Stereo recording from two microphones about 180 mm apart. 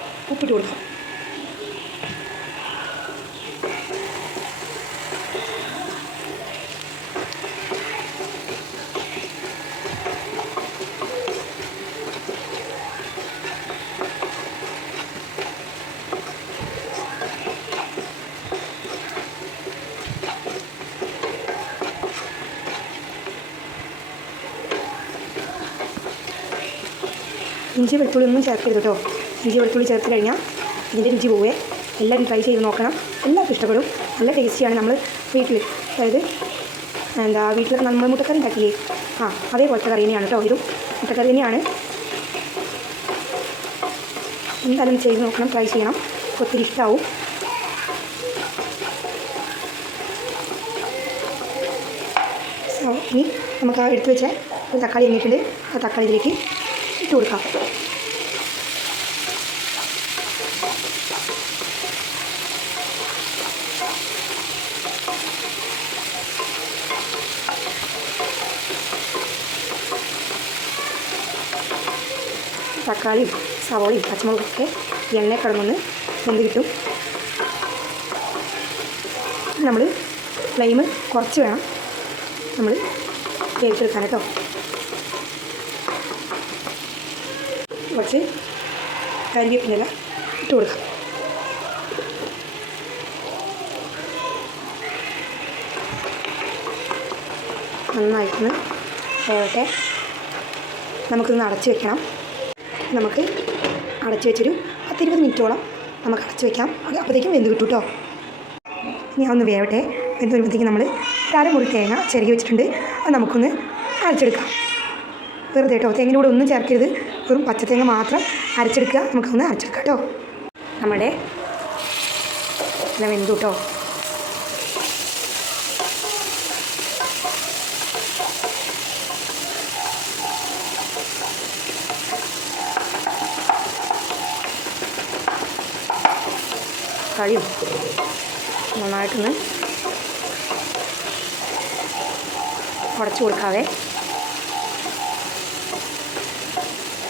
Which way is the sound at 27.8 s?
15° right (ahead or behind).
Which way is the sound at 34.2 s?
15° right (ahead or behind).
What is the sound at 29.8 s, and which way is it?
Speech, 20° right (ahead or behind).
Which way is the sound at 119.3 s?
15° right (ahead or behind).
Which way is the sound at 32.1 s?
15° right (ahead or behind).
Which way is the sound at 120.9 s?
5° right (ahead or behind).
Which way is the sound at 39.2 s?
15° right (ahead or behind).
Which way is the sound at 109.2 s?
15° right (ahead or behind).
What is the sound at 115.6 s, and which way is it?
A woman's voice, 15° right (ahead or behind).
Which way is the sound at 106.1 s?
20° right (ahead or behind).